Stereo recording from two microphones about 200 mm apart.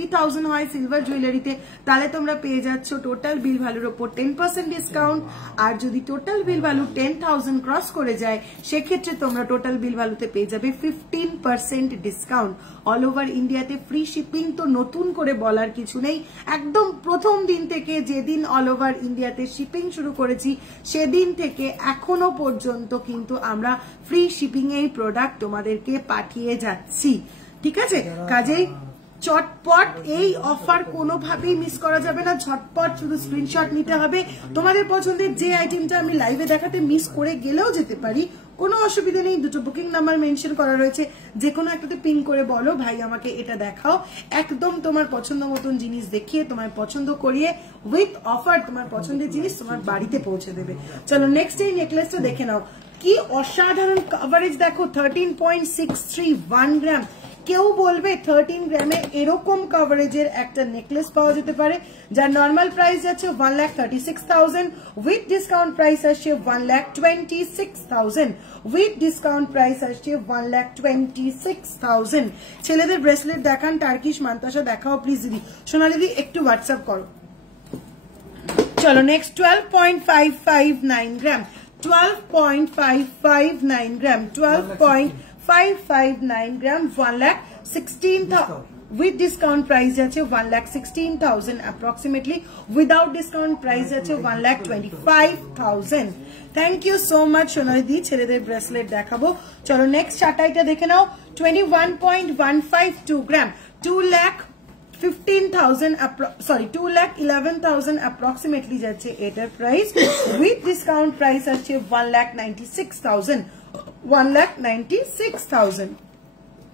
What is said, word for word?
Thousand হয় silver জুয়েলারিতে, তাহলে তোমরা পেয়ে যাচ্ছ টোটাল বিল ভ্যালুর ওপর টেন পার্সেন্ট ডিসকাউন্ট। আর যদি total bill value ten thousand cross করে যায় সেক্ষেত্রে তোমরা টোটাল বিল ভ্যালুতে পেয়ে যাবে fifteen percent discount. All over ইন্ডিয়াতে ফ্রি শিপিং তো নতুন করে বলার কিছু নেই, একদম প্রথম দিন থেকে যেদিন অল ওভার ইন্ডিয়াতে শিপিং শুরু করেছি সেদিন থেকে এখনো পর্যন্ত কিন্তু আমরা ফ্রি শিপিং এই প্রোডাক্ট তোমাদেরকে পাঠিয়ে যাচ্ছি। ঠিক আছে, কাজেই চটপট এই অফার কোনোভাবেই মিস করা যাবে না। ঝটপট শুধু স্ক্রিনশট নিতে হবে। তোমাদের পছন্দের যে আইটেমটা আমি লাইভে দেখাতে মিস করে গেলেও যেতে পারি, কোনো অসুবিধা নেই। দুটো বুকিং নাম্বার মেনশন করা রয়েছে, যে কোনো একটাতে পিন করে বলো ভাই আমাকে এটা দেখাও, একদম তোমার পছন্দ মতন জিনিস দেখিয়ে তোমার পছন্দ করিয়ে উইথ অফার তোমার পছন্দের জিনিস তোমার বাড়িতে পৌঁছে দেবে। চলো নেক্সট এই নেকলেসটা দেখে নাও, কি অসাধারণ কভারেজ দেখো, thirteen point six three one gram. কেউ বলবে থার্টিন গ্রামে এরকম কভারেজের একটা নেকলেস পাওয়া যেতে পারে, যার নর্মাল প্রাইস যাচ্ছে one lakh thirty six thousand, with discount price আসছে one lakh twenty six thousand, with discount price আসছে one lakh twenty six thousand. ছেলেদের ব্রেসলেট দেখান, টার্কিশ মান্তাসা দেখাও প্লিজ দিদি। সোনালি দিদি একটু হোয়াটসঅ্যাপ করো। চলো next twelve point five five nine gram, twelve point five five nine gram, twelve point five five nine gram, one lakh sixteen thousand with discount price যাচ্ছে one lakh sixteen thousand approximately, without discount price যাচ্ছে one lakh twenty-five thousand। Thank you so much সোনালি দি। ছেলেদের bracelet দেখাবো, চলো next চাটাইটা দেখে নাও, twenty-one point one five two গ্রাম, two lakh fifteen thousand sorry two lakh eleven thousand approximately যাচ্ছে এটার price, with discount price আসছে one lakh ninety-six thousand, one lakh ninety-six thousand।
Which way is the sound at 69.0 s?
35° left (ahead or behind).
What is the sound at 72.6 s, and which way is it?
A woman's voice, 30° left (ahead or behind).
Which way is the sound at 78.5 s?
10° right (ahead or behind).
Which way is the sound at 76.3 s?
35° left (ahead or behind).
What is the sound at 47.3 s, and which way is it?
Speech, 30° left (ahead or behind).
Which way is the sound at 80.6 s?
40° left (ahead or behind).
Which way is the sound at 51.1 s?
30° left (ahead or behind).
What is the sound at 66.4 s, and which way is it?
A woman's voice, 45° left (ahead or behind).